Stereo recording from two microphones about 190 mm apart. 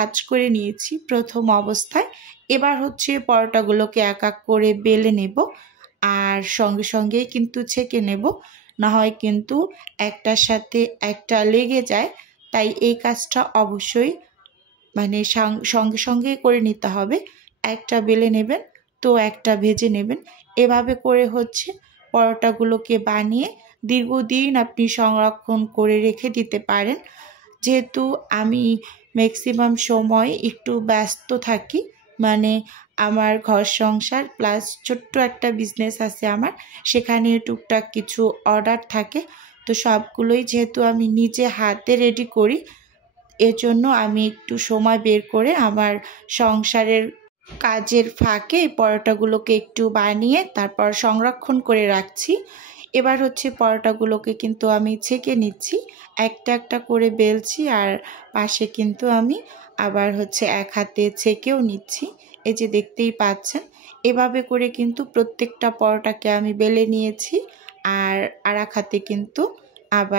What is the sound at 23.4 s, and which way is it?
Speech, 45° right (ahead or behind).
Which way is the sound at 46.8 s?
45° right (ahead or behind).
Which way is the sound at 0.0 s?
45° right (ahead or behind).